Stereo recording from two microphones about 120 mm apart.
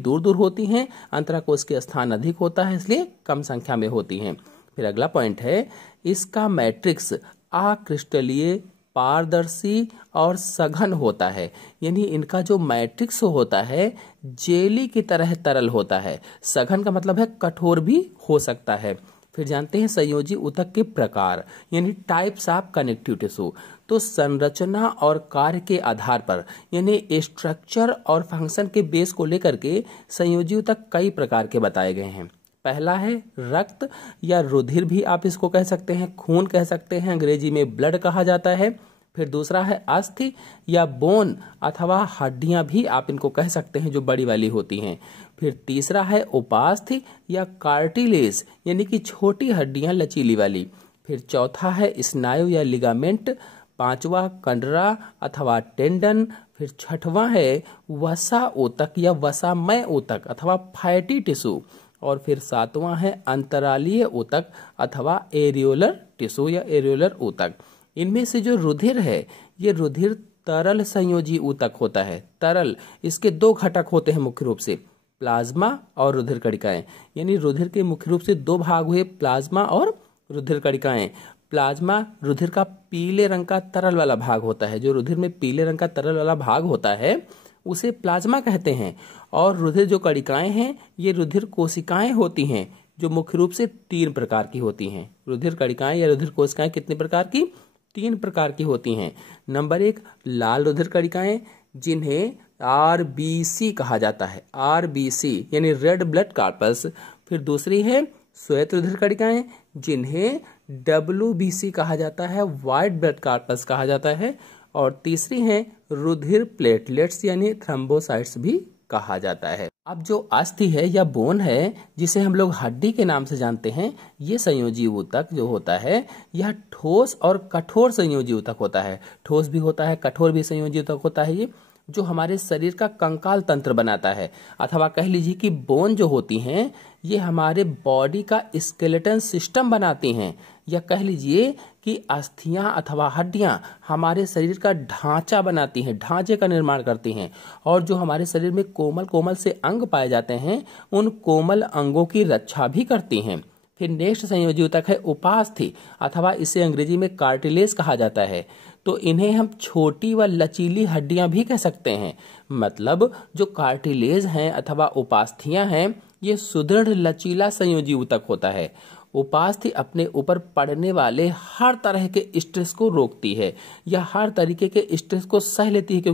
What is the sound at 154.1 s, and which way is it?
Speech, 45° left (ahead or behind).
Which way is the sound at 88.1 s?
50° left (ahead or behind).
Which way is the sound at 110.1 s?
25° left (ahead or behind).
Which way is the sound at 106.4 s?
50° left (ahead or behind).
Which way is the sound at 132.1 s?
45° left (ahead or behind).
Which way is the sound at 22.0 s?
40° left (ahead or behind).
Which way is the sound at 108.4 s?
30° left (ahead or behind).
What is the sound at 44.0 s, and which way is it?
Speech, 45° left (ahead or behind).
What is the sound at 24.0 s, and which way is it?
Speech, 35° left (ahead or behind).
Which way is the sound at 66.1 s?
45° left (ahead or behind).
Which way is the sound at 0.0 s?
40° left (ahead or behind).